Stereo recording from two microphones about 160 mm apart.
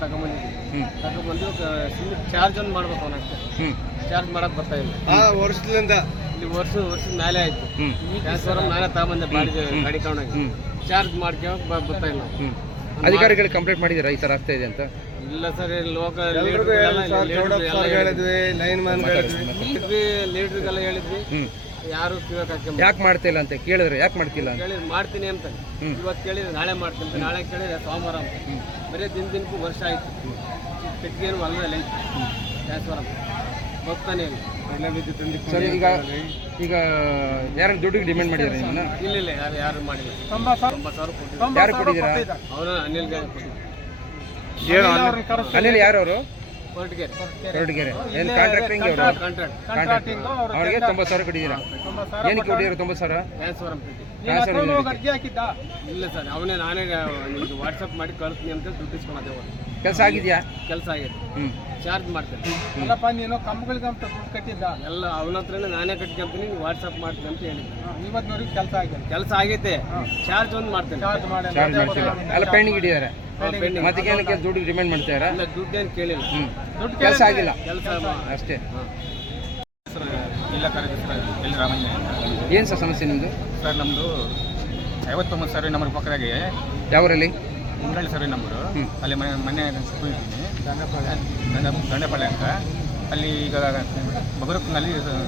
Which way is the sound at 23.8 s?
85° right.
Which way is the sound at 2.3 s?
10° right (ahead or behind).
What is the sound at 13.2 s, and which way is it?
Speech, 90° right.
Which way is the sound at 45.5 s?
90° right.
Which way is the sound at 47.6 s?
90° right.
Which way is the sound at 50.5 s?
90° right.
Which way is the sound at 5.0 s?
90° right.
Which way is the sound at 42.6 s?
Centre (ahead or behind).